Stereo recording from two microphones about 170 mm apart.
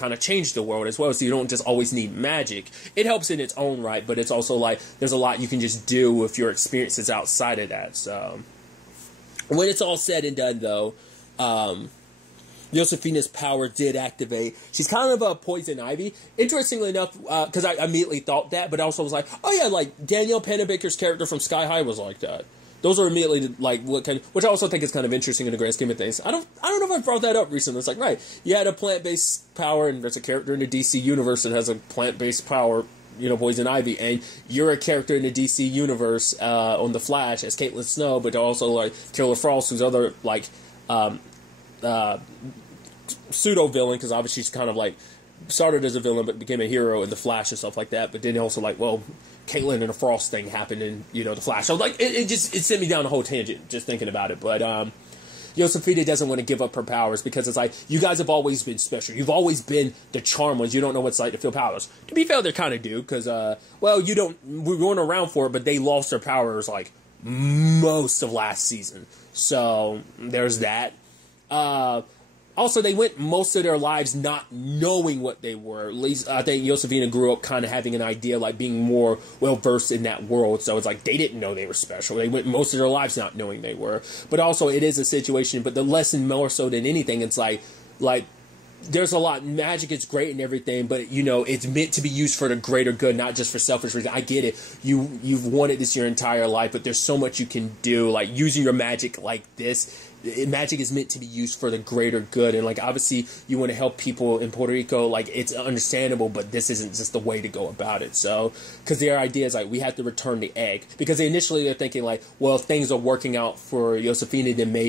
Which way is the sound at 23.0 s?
25° left (ahead or behind).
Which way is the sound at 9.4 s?
20° left (ahead or behind).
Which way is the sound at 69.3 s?
25° left (ahead or behind).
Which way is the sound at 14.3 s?
20° left (ahead or behind).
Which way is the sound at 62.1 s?
5° left (ahead or behind).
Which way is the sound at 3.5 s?
20° left (ahead or behind).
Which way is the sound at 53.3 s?
30° left (ahead or behind).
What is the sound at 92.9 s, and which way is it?
Speech, 20° left (ahead or behind).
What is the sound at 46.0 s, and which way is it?
Speech, 35° left (ahead or behind).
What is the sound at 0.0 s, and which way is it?
Speech, 15° left (ahead or behind).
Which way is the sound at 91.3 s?
Centre (ahead or behind).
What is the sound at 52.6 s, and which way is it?
Speech, 15° left (ahead or behind).